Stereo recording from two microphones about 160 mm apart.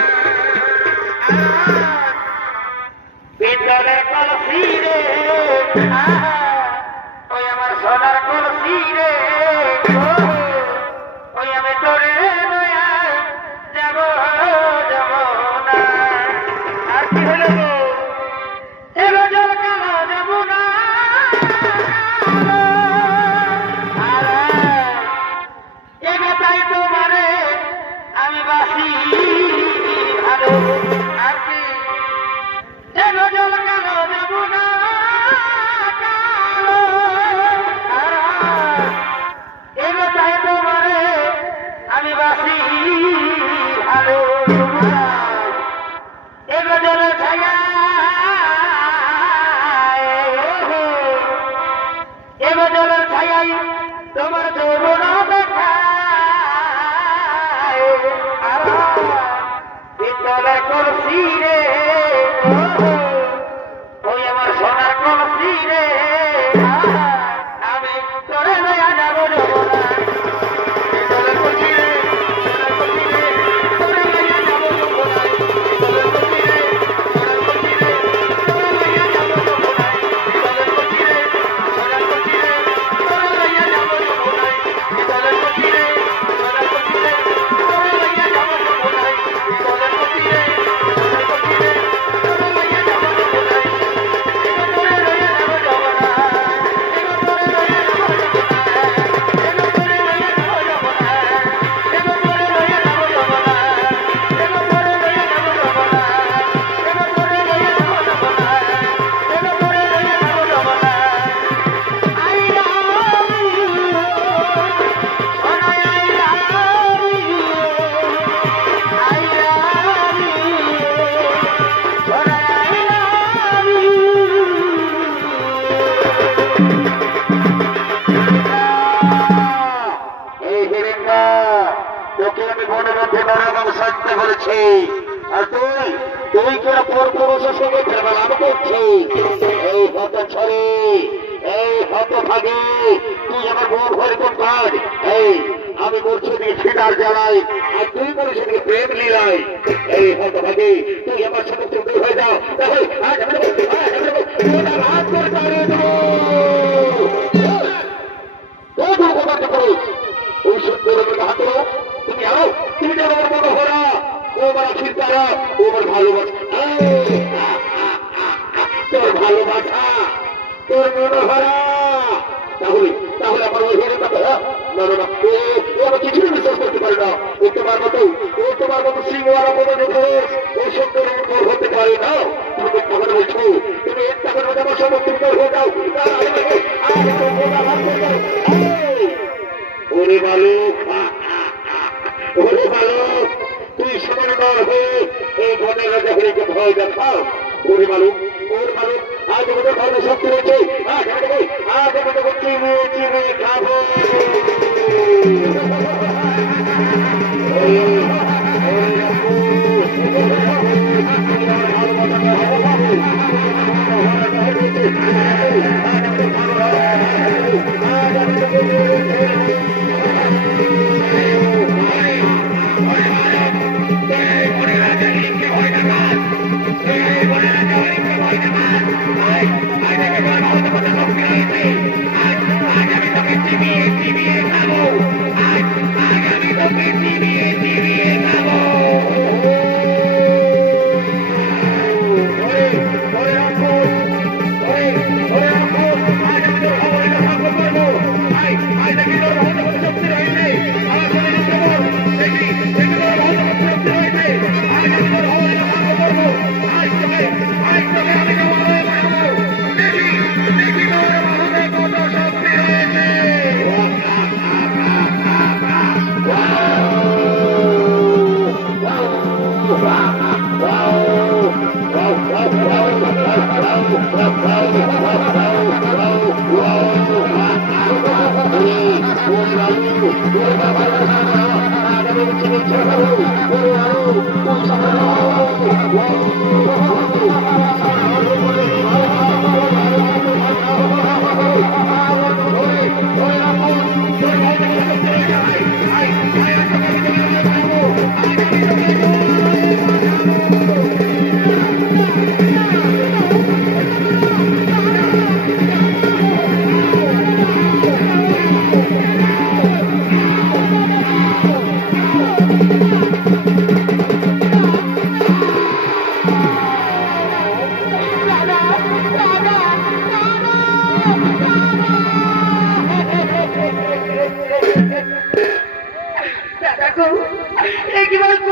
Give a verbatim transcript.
ভিতরে কলসি রে ওই আমার সোনার কলসি রে ওই আমি তোরে লইয়া যাব যাব না আর কি হলো গো এলো জল কালো যাব না আরে এবে তাই তোমারে আমি বাসি ভালো আর কি এলো জল কালো যাব না এবে তাই তোমারে আমি বাসি ভালো এবে জল ছায়া এবে জল ছায়াই তোমার যৌবন দেখায় আর ভিতরে কলসি রে ওই আমার সোনার কলসি রে আমি তোরে লইয়া যাব যাব না ভিতরে কলসি রে কলসি রে তোরে লইয়া যাব যাব না ভিতরে কলসি রে কলসি রে তোরে লইয়া যাব যাব না ভিতরে কলসি রে কলসি রে তোরে লইয়া যাব যাব না ভিতরে কলসি রে কলসি রে তোরে লইয়া যাব যাব না ভিতরে কলসি রে কলসি রে তোরে লইয়া যাব যাব না তোরে লইয়া যাব যাব না তোরে লইয়া যাব যাব না তোরে লইয়া যাব যাব না তোরে লইয়া যাব যাব না তোরে লইয়া যাব যাব না তোরে লইয়া যাব যাব না তোরে লইয়া যাব যাব না আই লাভ ইউ সোনা I love you I love you সোনা আই লাভ ইউ এই হিরেঙ্গা তোকে আমি মনে মধ্যে নরম সাজতে বলেছি আর তুই তুই কেন পর পুরুষের সঙ্গে ফেরবালাম করছি এই হত ছড়ি এই হত ভাগি তুই আমার মন ভরে কোন কাজ এই আমি করছি দিকে ছিটার জ্বালাই আর তুই করেছি দিকে প্রেম লীলাই এই হত ভাগি তুই আমার সাথে চুক্তি হয়ে যাও তাহলে আজ আমি বলছি হাত করে দাঁড়িয়ে দেবো ওই সত্যি হাত তুমি আও তুমি যেন আমার মতো হরা ও আমার চিন্তা ও আমার ভালোবাসা তোর ভালোবাসা, তোর মনোহরা, তাহলে তাহলে আমার ওই হয়ে যাবে। না না না, ওরা কিছুই বিশ্বাস করতে পারে না। ও তোমার মতো ও তোমার মতো সিংহারা মতো পুরুষ ওই সুন্দর উপর হতে পারে না। তুমি তখন বলছো তুমি এক টাকার মধ্যে আমার সমর্থন হয়ে যাও। ওরে বালক, ওরে বালক, তুই সামান্য হয়ে এই বনের রাজাকে ভয় দেখাও। ওরে বালক, ওরে বালক, আজ আমাদের ভালো শক্তি রয়েছে। আজ আমাদের চিনে চিনে খাবো।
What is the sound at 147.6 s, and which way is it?
A man's voice, 40° left (ahead or behind).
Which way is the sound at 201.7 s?
40° left (ahead or behind).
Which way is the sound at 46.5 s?
20° left (ahead or behind).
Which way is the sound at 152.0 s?
40° left (ahead or behind).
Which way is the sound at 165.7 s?
40° left (ahead or behind).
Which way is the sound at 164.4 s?
40° left (ahead or behind).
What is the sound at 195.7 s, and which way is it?
Speech, 50° left (ahead or behind).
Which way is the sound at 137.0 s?
35° left (ahead or behind).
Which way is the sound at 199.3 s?
40° left (ahead or behind).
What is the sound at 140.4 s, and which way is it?
Speech, 35° left (ahead or behind).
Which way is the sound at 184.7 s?
50° left (ahead or behind).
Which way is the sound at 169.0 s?
40° left (ahead or behind).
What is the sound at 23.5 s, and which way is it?
Music, 30° left (ahead or behind).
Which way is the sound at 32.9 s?
25° left (ahead or behind).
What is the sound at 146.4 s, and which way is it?
Speech, 35° left (ahead or behind).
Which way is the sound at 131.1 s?
20° left (ahead or behind).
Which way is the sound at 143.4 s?
30° left (ahead or behind).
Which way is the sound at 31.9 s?
40° left (ahead or behind).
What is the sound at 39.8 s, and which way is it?
Music, 25° left (ahead or behind).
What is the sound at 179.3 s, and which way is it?
Speech, 40° left (ahead or behind).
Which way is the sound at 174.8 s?
35° left (ahead or behind).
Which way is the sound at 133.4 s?
10° left (ahead or behind).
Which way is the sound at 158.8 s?
30° left (ahead or behind).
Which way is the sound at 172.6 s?
35° left (ahead or behind).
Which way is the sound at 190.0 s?
60° left (ahead or behind).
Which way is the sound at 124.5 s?
35° left (ahead or behind).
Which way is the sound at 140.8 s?
35° left (ahead or behind).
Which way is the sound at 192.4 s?
55° left (ahead or behind).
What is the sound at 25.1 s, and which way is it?
Music, 40° left (ahead or behind).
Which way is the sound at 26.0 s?
25° left (ahead or behind).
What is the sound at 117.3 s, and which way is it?
Music, 35° left (ahead or behind).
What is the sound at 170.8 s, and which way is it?
Sheep, 35° left (ahead or behind).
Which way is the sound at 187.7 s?
55° left (ahead or behind).